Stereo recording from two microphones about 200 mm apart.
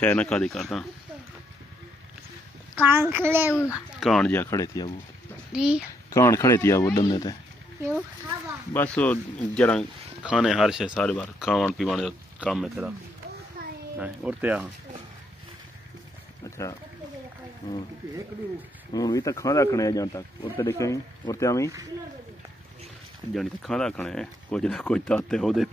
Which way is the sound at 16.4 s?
15° left (ahead or behind).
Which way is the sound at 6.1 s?
15° left (ahead or behind).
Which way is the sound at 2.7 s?
10° right (ahead or behind).